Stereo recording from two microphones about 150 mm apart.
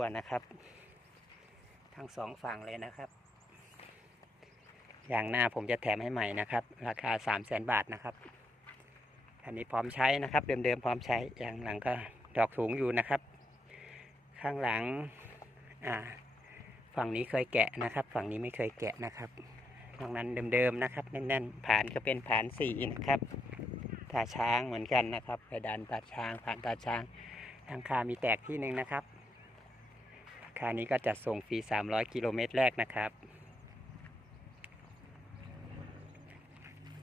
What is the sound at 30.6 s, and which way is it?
Speech, 15° right (ahead or behind).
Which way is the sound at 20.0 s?
5° right (ahead or behind).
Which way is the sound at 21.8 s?
10° left (ahead or behind).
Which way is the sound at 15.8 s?
15° right (ahead or behind).